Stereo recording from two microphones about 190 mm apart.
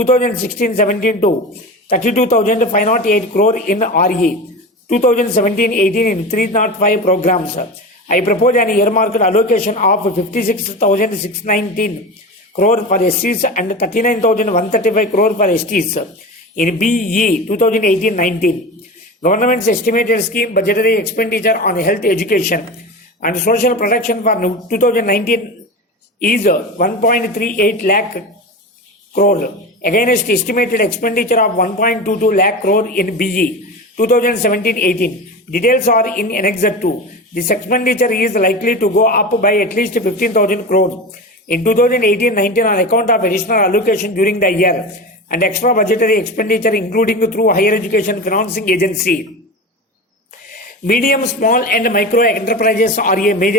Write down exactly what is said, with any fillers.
twenty sixteen seventeen to thirty-two thousand five hundred eight crore in R E. twenty seventeen eighteen in three oh five programs. I propose an earmarked allocation of fifty-six thousand six hundred nineteen crore for S Cs and thirty-nine thousand one hundred thirty-five crore for S Ts. In B E twenty eighteen nineteen, government's estimated scheme budgetary expenditure on health, education and social protection for twenty nineteen is one point three eight lakh crore against estimated expenditure of one point two two lakh crore in B E twenty seventeen eighteen. Details are in Annex two. This expenditure is likely to go up by at least fifteen thousand crore in twenty eighteen nineteen on account of additional allocation during the year and extra budgetary expenditure including through Higher Education Financing Agency. Medium, small and micro enterprises are a major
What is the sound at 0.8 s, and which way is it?
A man's voice, 40° left (ahead or behind).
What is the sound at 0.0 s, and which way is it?
A woman's voice, 45° left (ahead or behind).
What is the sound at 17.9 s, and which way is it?
Speech, 45° left (ahead or behind).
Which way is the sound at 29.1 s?
50° left (ahead or behind).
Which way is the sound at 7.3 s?
35° left (ahead or behind).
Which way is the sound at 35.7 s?
50° left (ahead or behind).